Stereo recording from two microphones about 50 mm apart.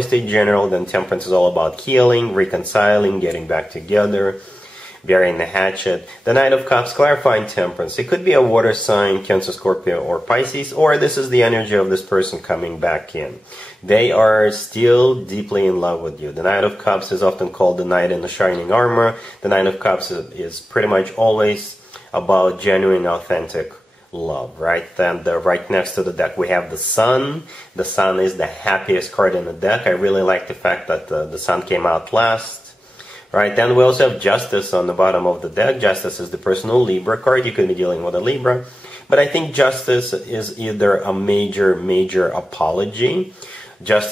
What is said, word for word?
In general, then Temperance is all about healing, reconciling, getting back together, burying the hatchet. The Knight of Cups, clarifying Temperance. It could be a water sign, Cancer, Scorpio, or Pisces, or this is the energy of this person coming back in. They are still deeply in love with you. The Knight of Cups is often called the Knight in the Shining Armor. The Knight of Cups is pretty much always about genuine, authentic love, right? And uh, right next to the deck we have the Sun. The Sun is the happiest card in the deck. I really like the fact that uh, the Sun came out last, right? Then we also have Justice on the bottom of the deck. Justice is the personal Libra card. You could be dealing with a Libra, but I think Justice is either a major major apology. Justice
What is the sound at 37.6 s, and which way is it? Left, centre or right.
Speech, left.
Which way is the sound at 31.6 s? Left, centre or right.
Left.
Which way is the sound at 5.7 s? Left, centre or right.
Centre.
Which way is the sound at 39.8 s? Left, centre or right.
Centre.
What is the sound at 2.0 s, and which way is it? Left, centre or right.
Speech, left.